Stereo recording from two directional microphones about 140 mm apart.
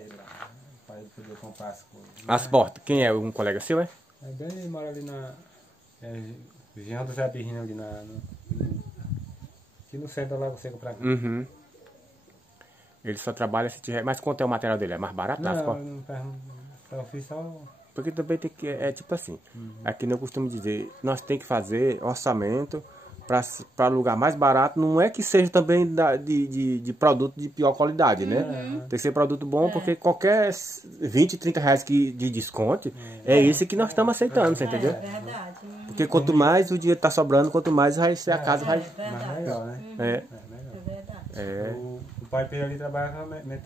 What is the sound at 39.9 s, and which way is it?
Speech, 20° right (ahead or behind).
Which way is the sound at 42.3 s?
15° left (ahead or behind).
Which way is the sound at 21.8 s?
20° right (ahead or behind).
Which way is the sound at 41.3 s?
20° right (ahead or behind).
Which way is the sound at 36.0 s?
25° right (ahead or behind).